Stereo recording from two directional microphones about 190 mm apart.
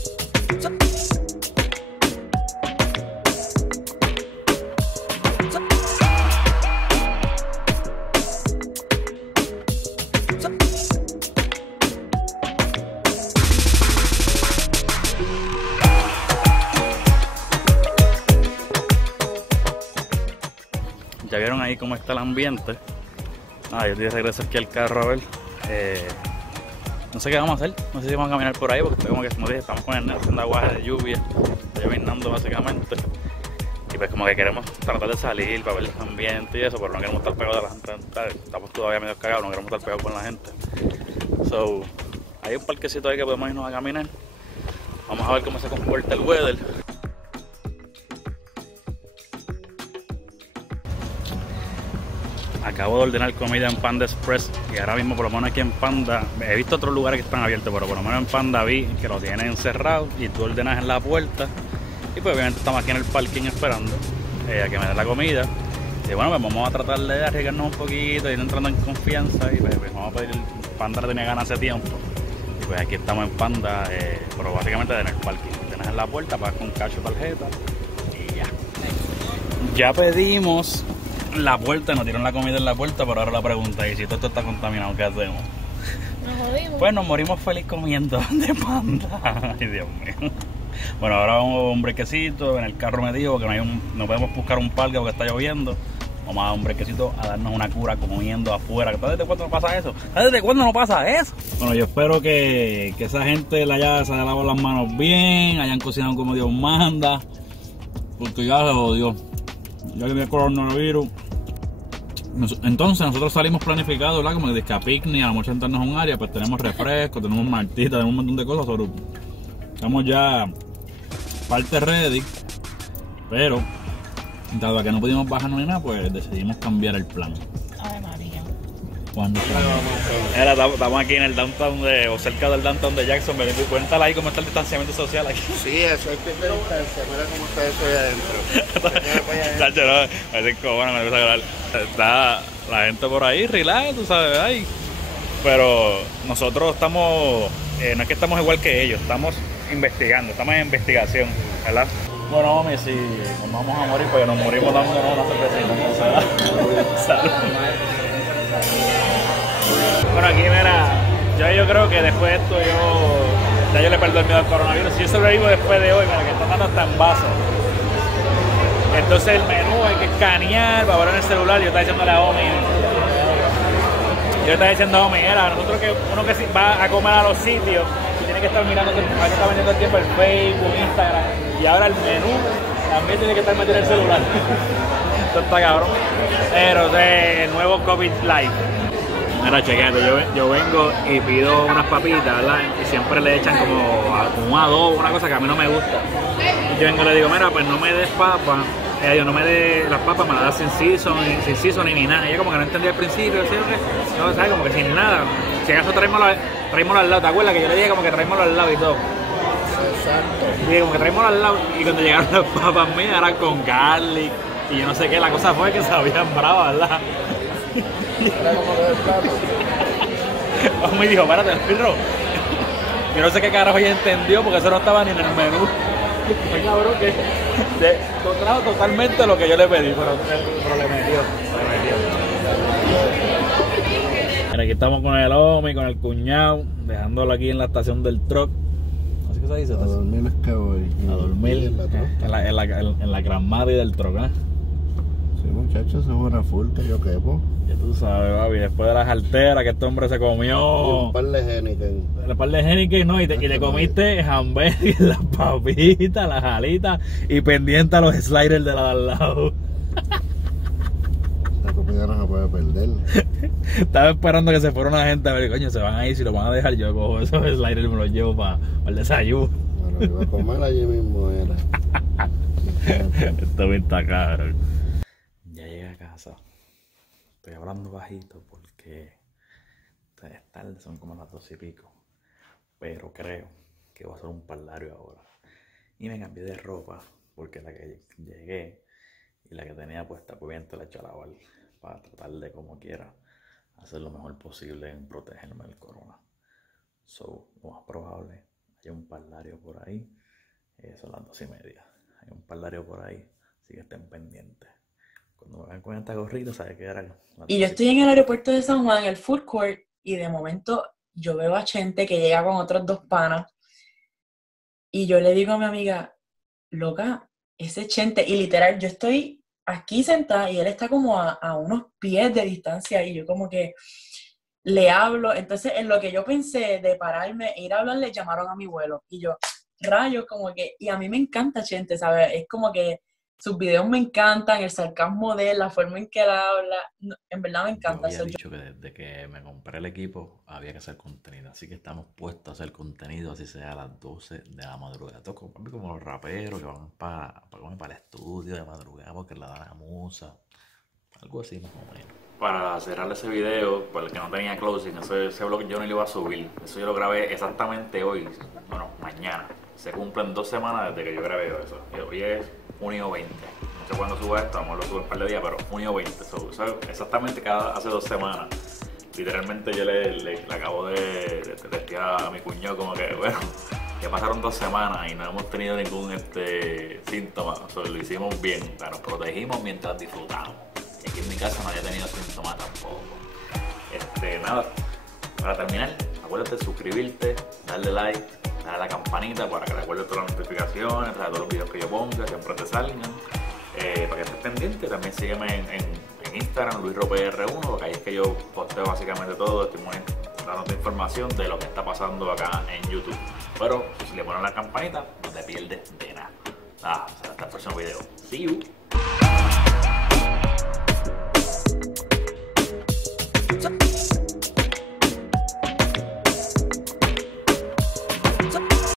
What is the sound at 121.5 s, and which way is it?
A man's voice, centre (ahead or behind).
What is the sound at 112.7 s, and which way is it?
Speech, centre (ahead or behind).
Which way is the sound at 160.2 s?
5° right (ahead or behind).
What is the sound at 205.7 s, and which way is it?
A man's voice, 5° right (ahead or behind).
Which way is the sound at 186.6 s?
5° left (ahead or behind).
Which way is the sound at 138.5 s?
5° left (ahead or behind).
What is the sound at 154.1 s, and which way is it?
Speech, 10° right (ahead or behind).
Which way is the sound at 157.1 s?
Centre (ahead or behind).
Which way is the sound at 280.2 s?
Centre (ahead or behind).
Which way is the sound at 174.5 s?
10° left (ahead or behind).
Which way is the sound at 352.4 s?
5° left (ahead or behind).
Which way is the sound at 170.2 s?
5° left (ahead or behind).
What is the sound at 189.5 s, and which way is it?
Speech, centre (ahead or behind).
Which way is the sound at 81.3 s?
Centre (ahead or behind).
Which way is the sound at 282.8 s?
5° left (ahead or behind).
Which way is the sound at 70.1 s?
Centre (ahead or behind).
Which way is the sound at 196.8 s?
5° right (ahead or behind).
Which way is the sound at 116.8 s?
5° left (ahead or behind).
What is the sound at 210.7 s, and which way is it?
Speech, 10° right (ahead or behind).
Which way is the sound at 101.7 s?
Centre (ahead or behind).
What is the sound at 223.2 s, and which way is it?
Speech, centre (ahead or behind).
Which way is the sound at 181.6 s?
20° left (ahead or behind).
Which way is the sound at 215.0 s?
5° right (ahead or behind).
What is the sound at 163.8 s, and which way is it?
Speech, 5° left (ahead or behind).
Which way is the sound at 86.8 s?
5° left (ahead or behind).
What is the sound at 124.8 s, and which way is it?
A man's voice, 5° left (ahead or behind).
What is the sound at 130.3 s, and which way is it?
A man's voice, centre (ahead or behind).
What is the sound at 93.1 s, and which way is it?
Speech, 5° left (ahead or behind).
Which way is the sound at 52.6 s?
5° left (ahead or behind).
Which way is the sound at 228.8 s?
5° right (ahead or behind).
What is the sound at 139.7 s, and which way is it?
Speech, centre (ahead or behind).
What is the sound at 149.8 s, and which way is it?
Speech, 15° right (ahead or behind).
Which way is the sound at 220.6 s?
5° right (ahead or behind).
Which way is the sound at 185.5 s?
5° left (ahead or behind).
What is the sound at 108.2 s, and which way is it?
Speech, 5° left (ahead or behind).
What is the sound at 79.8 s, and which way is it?
Speech, 15° left (ahead or behind).